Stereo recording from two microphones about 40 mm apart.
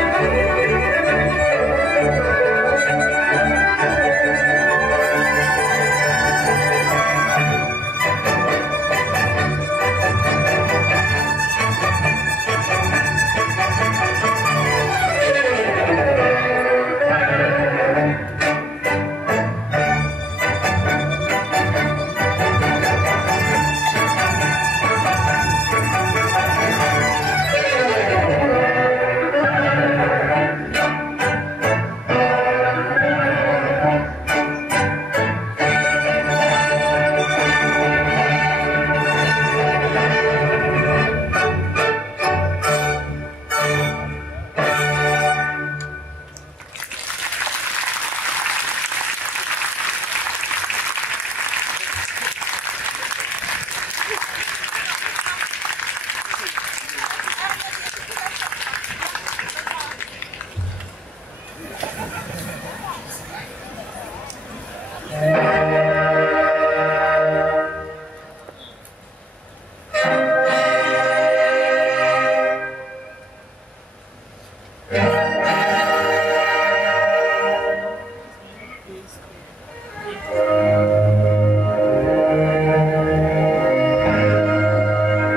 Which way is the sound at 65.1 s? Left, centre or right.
Centre.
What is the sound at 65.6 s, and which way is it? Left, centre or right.
Music, centre.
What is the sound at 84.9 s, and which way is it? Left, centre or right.
Music, centre.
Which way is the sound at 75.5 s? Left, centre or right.
Centre.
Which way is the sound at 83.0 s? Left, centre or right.
Centre.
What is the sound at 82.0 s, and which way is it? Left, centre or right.
Music, centre.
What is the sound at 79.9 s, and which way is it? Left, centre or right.
Music, centre.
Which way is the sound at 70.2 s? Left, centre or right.
Centre.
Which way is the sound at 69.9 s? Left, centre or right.
Centre.